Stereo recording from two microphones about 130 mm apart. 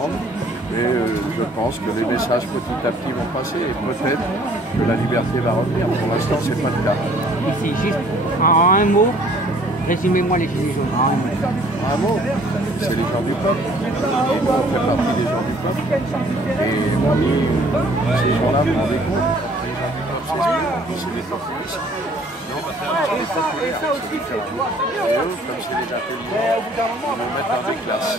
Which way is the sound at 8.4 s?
90° left.